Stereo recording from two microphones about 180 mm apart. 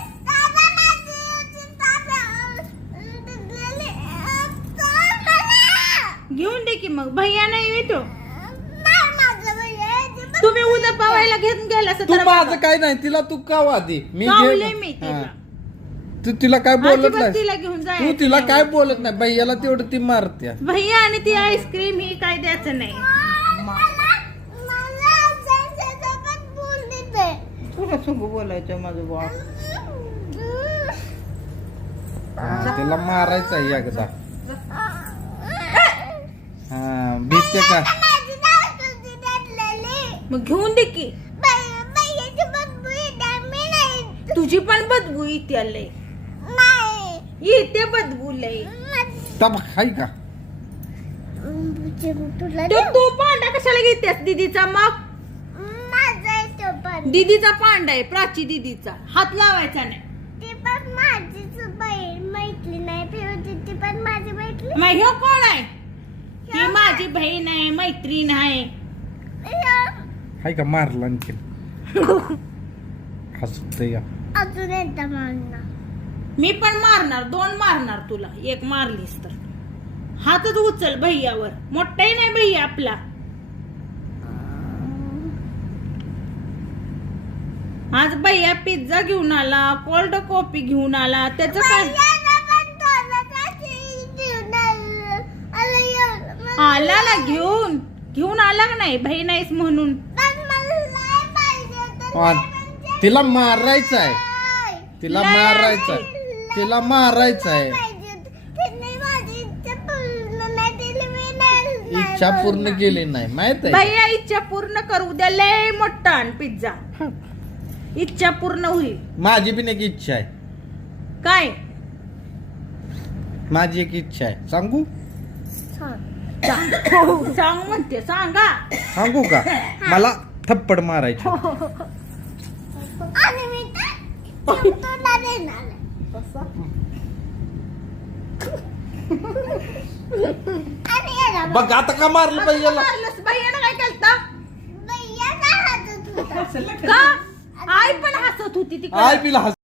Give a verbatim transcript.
घेऊन दे की मग. भैया नाही येतो. तुम्ही उद्या पावायला घेऊन गेला तू माझं काय नाही. तिला तू कावा दे. मी मी तू तिला काय बोलत नाही. तिला घेऊन जा. तू तिला काय बोलत नाही. भैयाला तेवढं ती मारते. भैया आणि ती आईस्क्रीम ही काय द्यायचं नाही. तुला संग बोलायचं माझं बा. तिला मारायचं आहे एकदा. हा भीते का मग घेऊन दे की. तुझी पण बदबू येते लय. येते बदबू लय. तब खाई का तू पांडा कशाला घेतेस दीदीचा. मग दीदीचा पांडा आहे. प्राची दीदीचा. हात लावायचा नाही. ती पण माझीच मैत्रीण आहे. ती पण माझी मैत्रीण. मग ह्यो कोण आहे. ती माझी बहीण आहे. मैत्रीण आहे. हाय का मारला आणखी हसत या. अजून एकदा मारणार. मी पण मारणार. दोन मारणार तुला. एक मारलीस तर हातच उचल भैयावर. मोठाही नाही भैया आपला. आज भैया पिझ्झा घेऊन आला. कोल्ड कॉफी घेऊन आला. त्याच काय आला ना घेऊन. घेऊन आला नाही. भाई नाहीस म्हणून. तिला मारायचं आहे. तिला मारायचं आहे. तिला मारायचं आहे. इच्छा पूर्ण केली नाही माहित आहे. भैया इच्छा पूर्ण करू द्या. लय मोठा पिझ्झा. इच्छा पूर्ण होईल. माझी पण एक इच्छा आहे. काय माझी एक इच्छा आहे. सांगू सांग म्हणते. सांगा. सांगू का. मला थप्पड मारायची. बघ आता का मारलं भैयाला. भैयानं काय केलं. आई पण हसत होती. ती आई बिला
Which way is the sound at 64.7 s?
30° right (ahead or behind).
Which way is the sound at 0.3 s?
15° left (ahead or behind).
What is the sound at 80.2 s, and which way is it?
A woman's voice, 40° right (ahead or behind).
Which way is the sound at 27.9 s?
35° left (ahead or behind).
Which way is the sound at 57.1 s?
25° right (ahead or behind).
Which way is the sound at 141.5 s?
30° left (ahead or behind).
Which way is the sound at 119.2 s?
30° left (ahead or behind).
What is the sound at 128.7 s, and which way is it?
Speech, 15° left (ahead or behind).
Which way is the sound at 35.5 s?
Centre (ahead or behind).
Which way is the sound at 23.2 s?
25° left (ahead or behind).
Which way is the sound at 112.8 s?
30° left (ahead or behind).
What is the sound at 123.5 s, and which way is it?
Speech, 30° left (ahead or behind).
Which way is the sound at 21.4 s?
5° right (ahead or behind).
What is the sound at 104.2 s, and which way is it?
Baby cry, 10° left (ahead or behind).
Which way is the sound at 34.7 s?
10° left (ahead or behind).